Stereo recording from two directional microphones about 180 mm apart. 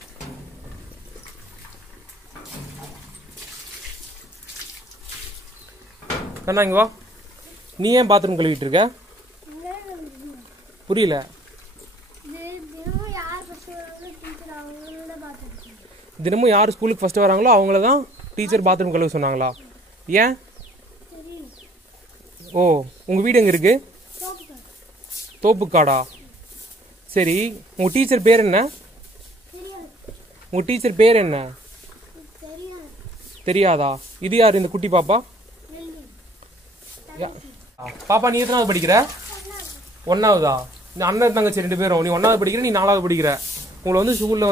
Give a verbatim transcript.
கண்ணா இங்க வா. நீ ஏன் பாத்ரூம் கழுவிட்டு இருக்க? புரியல. தினமும் யார் ஸ்கூலுக்கு ஃபர்ஸ்ட் வராங்களோ அவங்கள தான் டீச்சர் பாத்ரூம் கழுவ சொன்னாங்களா? ஏன்? ஓ, உங்கள் வீடு எங்கே இருக்கு? தோப்புக்காடா? சரி, உங்கள் டீச்சர் பேர் என்ன? உங்கள் டீச்சர் பேர் என்ன? தெரியாதா? இது யார் இந்த குட்டி பாப்பா? பாப்பா நீ எத்தனாவது படிக்கிற? ஒன்னாவதா? இந்த அண்ணன் தங்கச்சி ரெண்டு பேரும். நீ ஒன்னாவது படிக்கிற, நீ நாலாவது படிக்கிற. உங்களை வந்து ஸ்கூல்ல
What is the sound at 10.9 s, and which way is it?
Speech, 25° right (ahead or behind).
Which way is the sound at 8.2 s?
30° right (ahead or behind).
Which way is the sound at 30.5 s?
35° right (ahead or behind).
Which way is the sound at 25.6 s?
40° right (ahead or behind).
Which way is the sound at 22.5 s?
45° right (ahead or behind).